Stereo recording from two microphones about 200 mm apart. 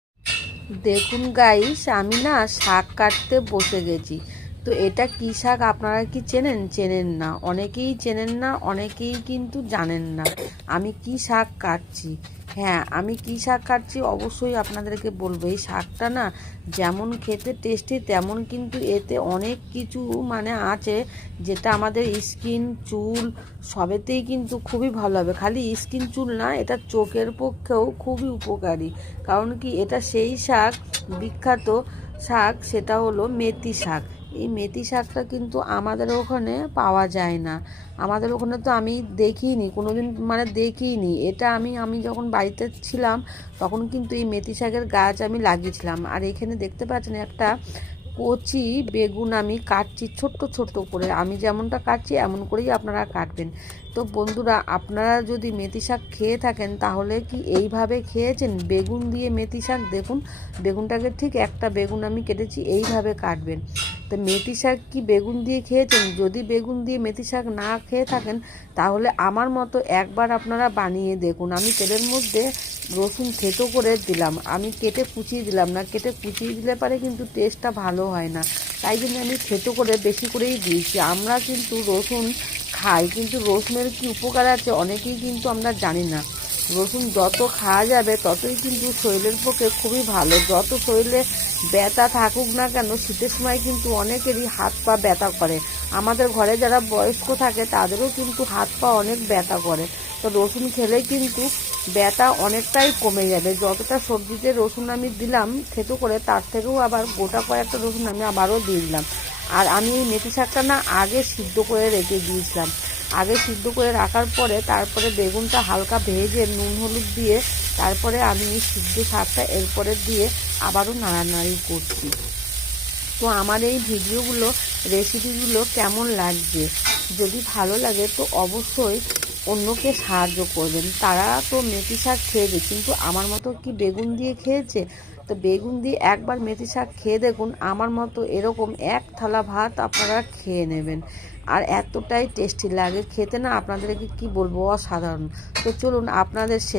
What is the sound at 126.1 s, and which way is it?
Sizzle, centre (ahead or behind).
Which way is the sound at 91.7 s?
10° left (ahead or behind).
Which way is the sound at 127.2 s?
15° left (ahead or behind).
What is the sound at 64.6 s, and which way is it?
A woman's voice, 10° left (ahead or behind).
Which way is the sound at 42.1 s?
10° left (ahead or behind).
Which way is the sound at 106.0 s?
Centre (ahead or behind).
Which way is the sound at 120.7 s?
10° left (ahead or behind).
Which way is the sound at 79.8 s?
5° left (ahead or behind).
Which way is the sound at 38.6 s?
15° left (ahead or behind).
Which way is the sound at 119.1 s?
10° left (ahead or behind).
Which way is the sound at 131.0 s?
5° left (ahead or behind).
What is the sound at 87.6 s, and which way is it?
Sizzle, 10° left (ahead or behind).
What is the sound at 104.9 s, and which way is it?
Speech, 10° left (ahead or behind).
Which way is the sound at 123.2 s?
5° left (ahead or behind).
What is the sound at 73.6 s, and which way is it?
A woman's voice, 10° left (ahead or behind).